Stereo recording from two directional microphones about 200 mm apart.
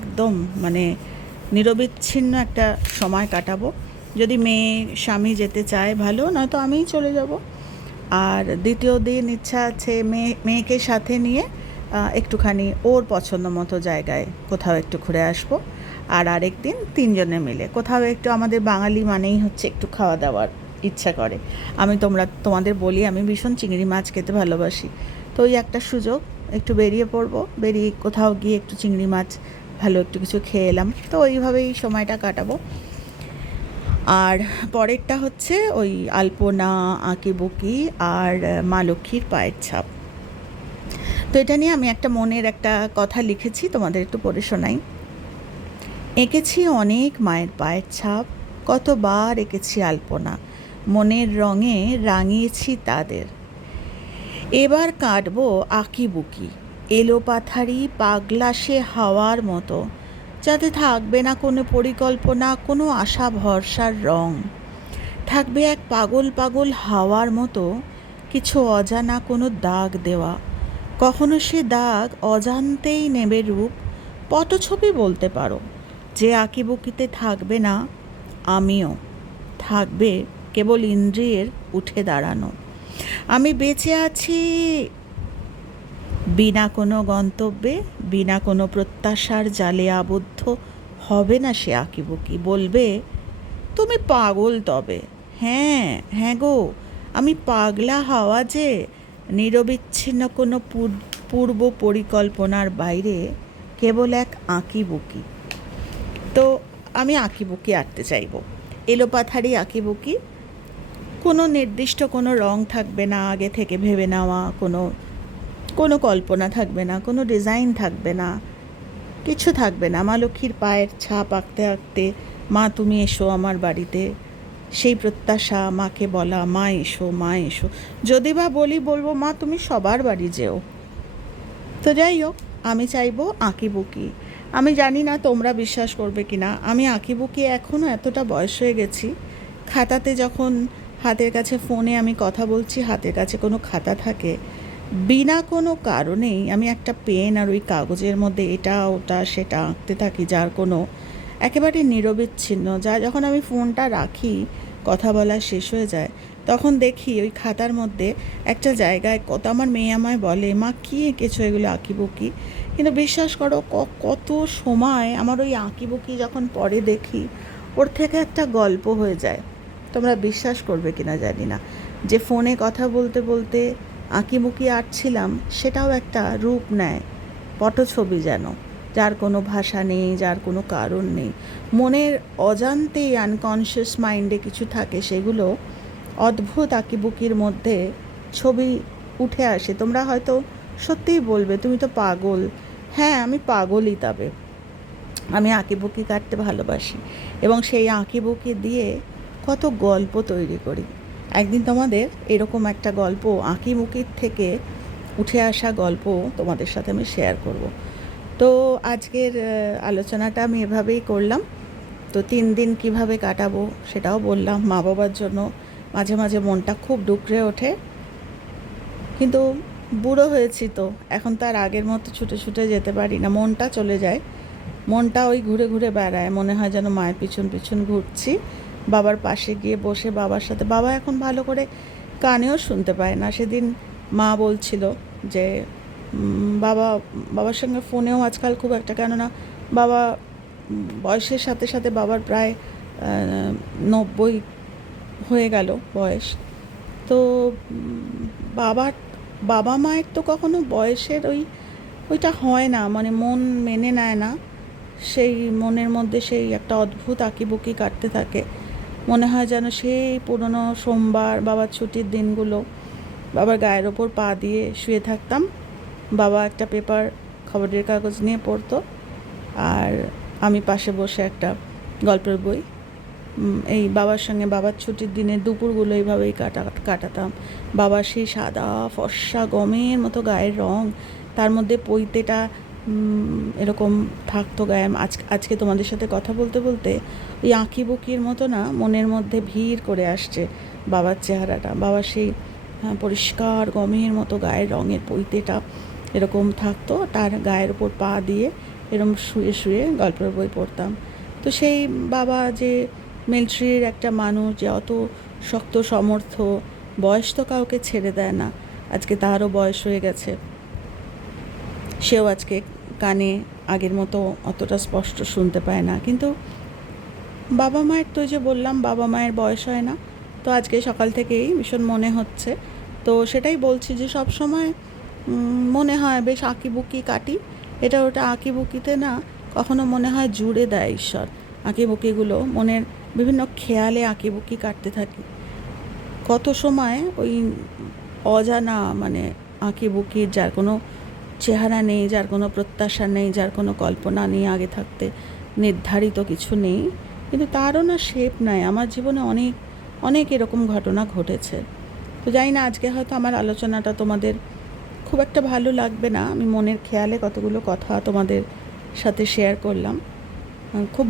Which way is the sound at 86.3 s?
25° right (ahead or behind).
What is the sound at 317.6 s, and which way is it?
A woman's voice, 25° right (ahead or behind).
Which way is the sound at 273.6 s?
25° right (ahead or behind).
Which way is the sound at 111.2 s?
30° right (ahead or behind).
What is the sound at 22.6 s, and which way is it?
A woman's voice, 25° right (ahead or behind).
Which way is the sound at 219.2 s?
20° right (ahead or behind).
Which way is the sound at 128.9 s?
10° right (ahead or behind).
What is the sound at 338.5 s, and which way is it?
A woman's voice, 25° right (ahead or behind).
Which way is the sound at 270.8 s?
25° right (ahead or behind).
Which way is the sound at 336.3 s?
25° right (ahead or behind).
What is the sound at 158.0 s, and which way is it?
A woman's voice, 30° right (ahead or behind).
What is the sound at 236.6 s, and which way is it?
Speech, 20° right (ahead or behind).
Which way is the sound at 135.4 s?
30° right (ahead or behind).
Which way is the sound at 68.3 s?
25° right (ahead or behind).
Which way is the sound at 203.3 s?
15° right (ahead or behind).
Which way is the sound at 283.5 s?
25° right (ahead or behind).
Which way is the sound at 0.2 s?
30° right (ahead or behind).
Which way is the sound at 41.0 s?
15° right (ahead or behind).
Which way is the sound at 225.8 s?
25° right (ahead or behind).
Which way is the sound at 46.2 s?
20° right (ahead or behind).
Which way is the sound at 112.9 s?
30° right (ahead or behind).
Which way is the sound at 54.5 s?
25° right (ahead or behind).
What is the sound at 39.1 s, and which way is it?
A woman's voice, 30° right (ahead or behind).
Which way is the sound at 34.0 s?
25° right (ahead or behind).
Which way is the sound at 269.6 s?
25° right (ahead or behind).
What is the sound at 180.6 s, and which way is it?
A woman's voice, 20° right (ahead or behind).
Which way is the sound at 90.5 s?
30° right (ahead or behind).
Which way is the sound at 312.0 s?
30° right (ahead or behind).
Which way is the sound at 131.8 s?
25° right (ahead or behind).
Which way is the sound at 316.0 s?
25° right (ahead or behind).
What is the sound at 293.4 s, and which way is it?
Speech, 25° right (ahead or behind).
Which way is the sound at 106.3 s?
35° right (ahead or behind).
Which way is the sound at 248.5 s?
25° right (ahead or behind).